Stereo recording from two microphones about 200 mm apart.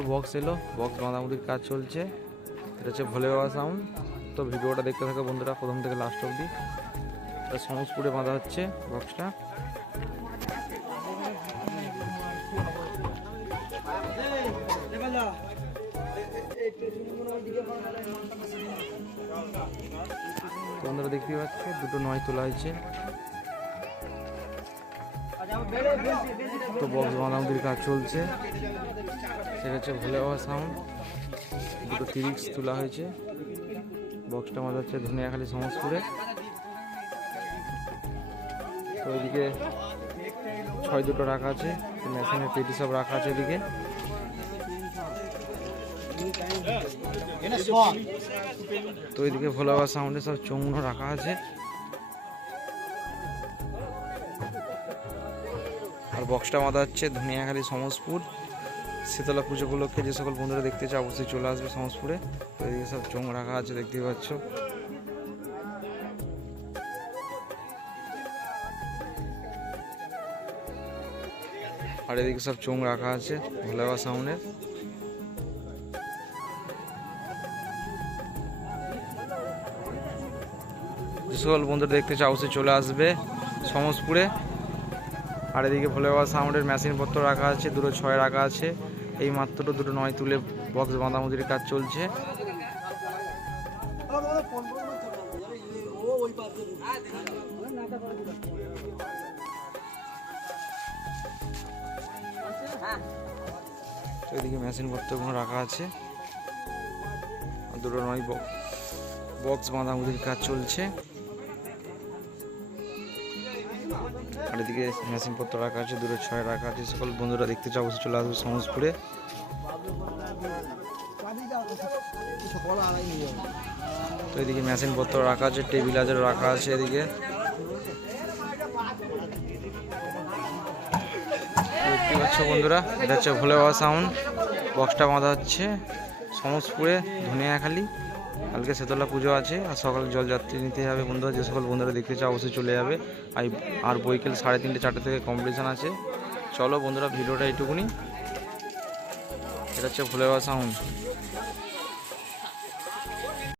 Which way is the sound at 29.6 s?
Centre (ahead or behind).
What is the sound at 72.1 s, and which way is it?
Speech, centre (ahead or behind).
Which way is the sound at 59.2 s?
5° left (ahead or behind).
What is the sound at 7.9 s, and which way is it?
Speech, centre (ahead or behind).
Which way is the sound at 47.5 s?
20° right (ahead or behind).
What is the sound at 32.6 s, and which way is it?
Speech, centre (ahead or behind).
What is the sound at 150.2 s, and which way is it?
Speech, 5° left (ahead or behind).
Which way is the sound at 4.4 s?
Centre (ahead or behind).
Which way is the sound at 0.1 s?
Centre (ahead or behind).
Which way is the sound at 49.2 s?
5° left (ahead or behind).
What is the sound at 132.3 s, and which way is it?
A man's voice, 10° left (ahead or behind).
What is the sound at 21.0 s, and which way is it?
Speech, centre (ahead or behind).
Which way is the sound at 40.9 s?
5° left (ahead or behind).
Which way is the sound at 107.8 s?
5° right (ahead or behind).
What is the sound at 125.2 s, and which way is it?
Speech, centre (ahead or behind).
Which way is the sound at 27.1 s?
Centre (ahead or behind).